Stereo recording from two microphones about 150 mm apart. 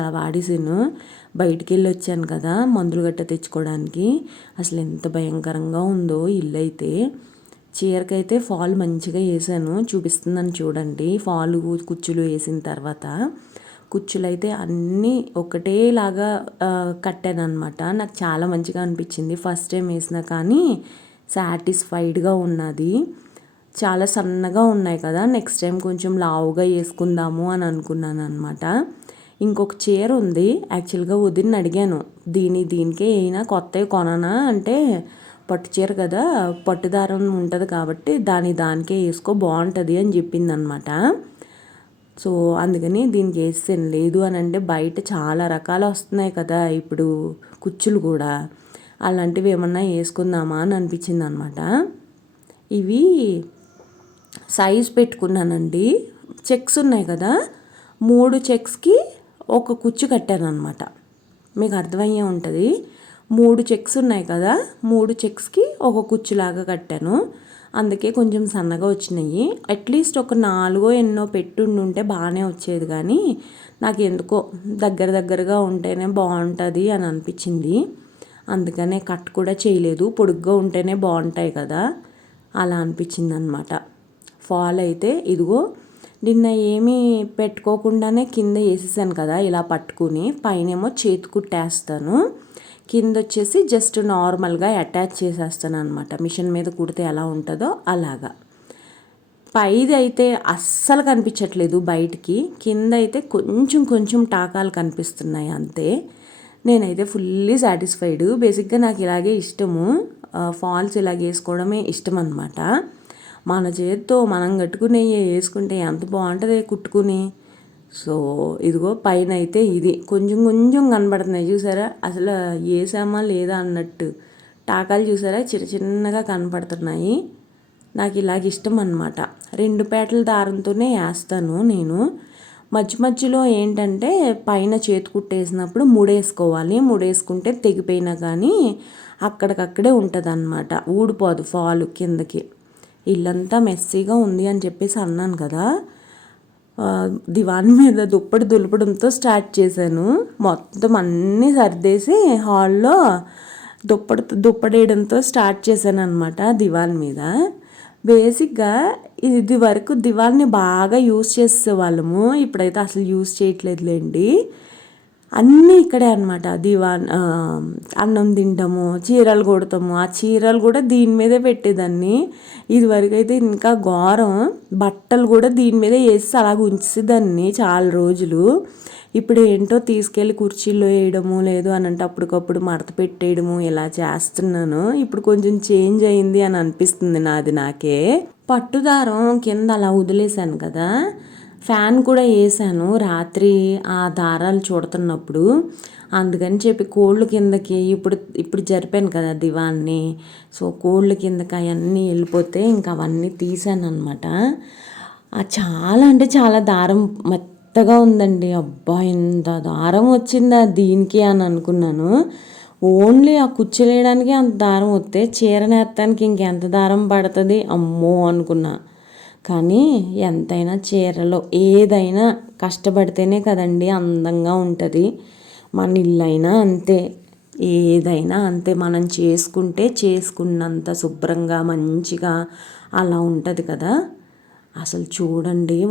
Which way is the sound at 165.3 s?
30° left (ahead or behind).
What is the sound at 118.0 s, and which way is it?
A woman's voice, 30° left (ahead or behind).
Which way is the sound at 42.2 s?
30° left (ahead or behind).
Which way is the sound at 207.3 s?
40° left (ahead or behind).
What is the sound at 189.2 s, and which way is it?
A woman's voice, 20° left (ahead or behind).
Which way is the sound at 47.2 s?
30° left (ahead or behind).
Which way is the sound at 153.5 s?
35° left (ahead or behind).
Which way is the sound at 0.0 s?
35° left (ahead or behind).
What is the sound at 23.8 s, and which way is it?
A woman's voice, 30° left (ahead or behind).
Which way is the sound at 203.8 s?
35° left (ahead or behind).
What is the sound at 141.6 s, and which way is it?
A woman's voice, 25° left (ahead or behind).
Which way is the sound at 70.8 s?
30° left (ahead or behind).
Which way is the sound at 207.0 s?
30° left (ahead or behind).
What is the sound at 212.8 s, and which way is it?
A woman's voice, 25° left (ahead or behind).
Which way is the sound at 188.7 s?
30° left (ahead or behind).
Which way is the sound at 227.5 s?
50° left (ahead or behind).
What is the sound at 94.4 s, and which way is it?
A woman's voice, 30° left (ahead or behind).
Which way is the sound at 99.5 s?
30° left (ahead or behind).